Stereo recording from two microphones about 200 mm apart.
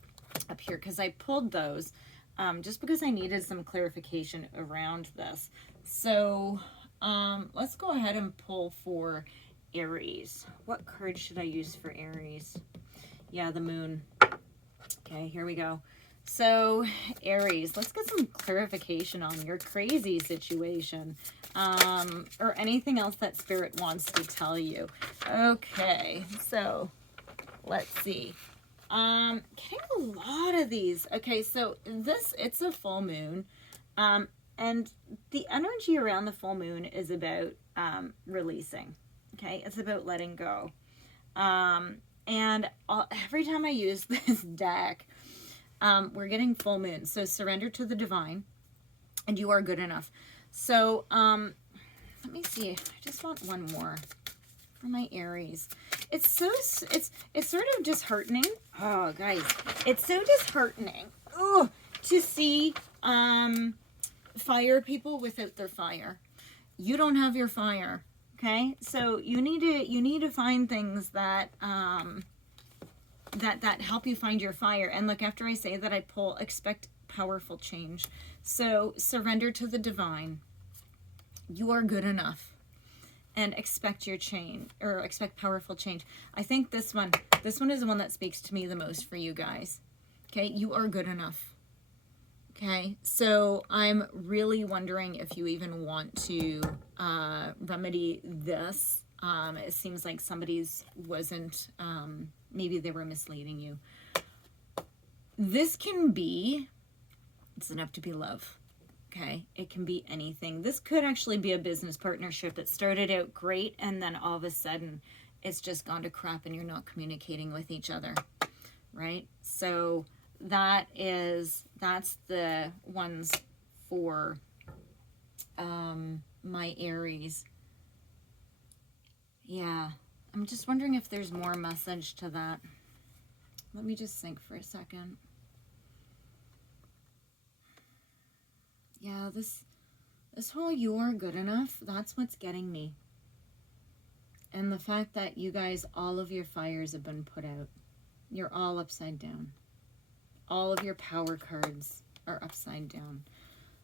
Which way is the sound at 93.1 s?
30° right (ahead or behind).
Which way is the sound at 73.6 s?
30° right (ahead or behind).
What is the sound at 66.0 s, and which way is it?
Speech, 30° right (ahead or behind).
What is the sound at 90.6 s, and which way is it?
Speech, 30° right (ahead or behind).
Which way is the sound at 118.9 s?
35° right (ahead or behind).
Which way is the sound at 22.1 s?
40° right (ahead or behind).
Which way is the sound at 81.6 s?
35° right (ahead or behind).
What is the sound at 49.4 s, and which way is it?
Speech, 35° right (ahead or behind).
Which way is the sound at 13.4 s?
30° right (ahead or behind).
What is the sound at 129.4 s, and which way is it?
Speech, 30° right (ahead or behind).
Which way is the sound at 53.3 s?
35° right (ahead or behind).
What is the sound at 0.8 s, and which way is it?
A woman's voice, 35° right (ahead or behind).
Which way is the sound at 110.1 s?
30° right (ahead or behind).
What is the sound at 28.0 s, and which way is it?
Speech, 30° right (ahead or behind).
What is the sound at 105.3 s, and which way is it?
Speech, 30° right (ahead or behind).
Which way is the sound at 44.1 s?
30° right (ahead or behind).